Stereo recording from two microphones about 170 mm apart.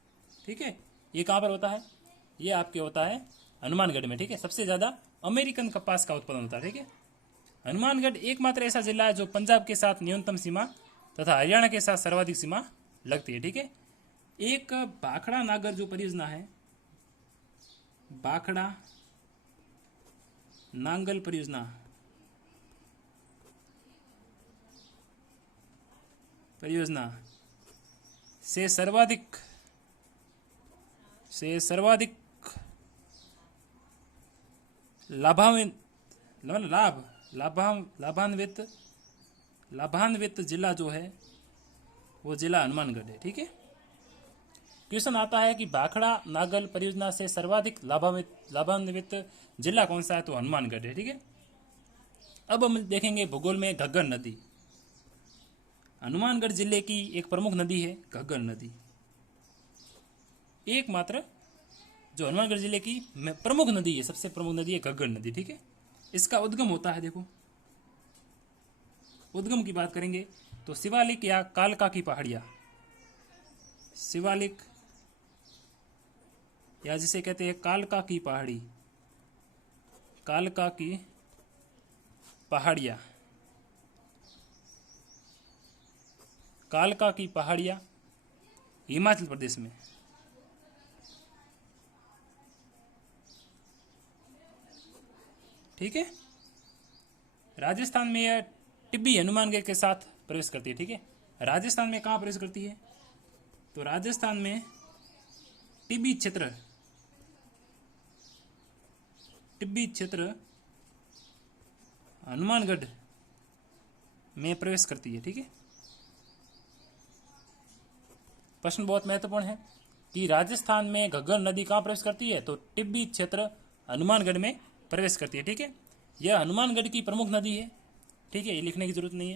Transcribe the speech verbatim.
ठीक है, ये कहां पर होता है, ये आपके होता है हनुमानगढ़ में। ठीक है, सबसे ज्यादा अमेरिकन कपास का उत्पादन होता है। ठीक है, हनुमानगढ़ एकमात्र ऐसा जिला है जो पंजाब के साथ न्यूनतम सीमा तथा हरियाणा के साथ सर्वाधिक सीमा लगती है। ठीक है, एक भाखड़ा नागर जो परियोजना है, भाखड़ा नांगल परियोजना परियोजना से सर्वाधिक से सर्वाधिक लाभान्वित लाभ लाभान्वित लाभान्वित जिला जो है वो जिला हनुमानगढ़ है। ठीक है, क्वेश्चन आता है कि भाखड़ा नागल परियोजना से सर्वाधिक लाभान्वित लाभान्वित जिला कौन सा है, तो हनुमानगढ़ है। ठीक है, अब हम देखेंगे भूगोल में घग्गर नदी। हनुमानगढ़ जिले की एक प्रमुख नदी है घग्गर नदी, एकमात्र जो हनुमानगढ़ जिले की प्रमुख नदी है, सबसे प्रमुख नदी है घग्गर नदी। ठीक है, इसका उद्गम होता है, देखो उद्गम की बात करेंगे तो शिवालिक या कालका की पहाड़ियां, शिवालिक या जिसे कहते हैं कालका की पहाड़ी, कालका की पहाड़ियां, कालका की पहाड़ियां हिमाचल प्रदेश में, ठीक है। राजस्थान में यह टिब्बी हनुमानगढ़ के साथ प्रवेश करती है। ठीक है, राजस्थान में कहाँ प्रवेश करती है, तो राजस्थान में टिब्बी क्षेत्र, टिब्बी क्षेत्र हनुमानगढ़ में प्रवेश करती है। ठीक है, प्रश्न बहुत महत्वपूर्ण है कि राजस्थान में घग्गर नदी कहाँ प्रवेश करती है, तो टिब्बी क्षेत्र हनुमानगढ़ में प्रवेश करती है। ठीक है, यह हनुमानगढ़ की प्रमुख नदी है। ठीक है, ये लिखने की जरूरत नहीं है।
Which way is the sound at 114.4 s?
55° right (ahead or behind).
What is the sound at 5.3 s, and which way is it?
A man's voice, 50° right (ahead or behind).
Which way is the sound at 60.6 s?
60° right (ahead or behind).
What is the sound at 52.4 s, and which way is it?
A man's voice, 55° right (ahead or behind).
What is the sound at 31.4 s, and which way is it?
Speech, 60° right (ahead or behind).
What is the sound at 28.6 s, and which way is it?
A man's voice, 65° right (ahead or behind).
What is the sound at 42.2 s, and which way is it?
A man's voice, 65° right (ahead or behind).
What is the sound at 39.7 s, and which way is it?
A man's voice, 65° right (ahead or behind).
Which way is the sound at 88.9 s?
60° right (ahead or behind).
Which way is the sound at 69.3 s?
65° right (ahead or behind).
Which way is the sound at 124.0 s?
50° right (ahead or behind).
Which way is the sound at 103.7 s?
60° right (ahead or behind).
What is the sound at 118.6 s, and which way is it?
Speech, 40° right (ahead or behind).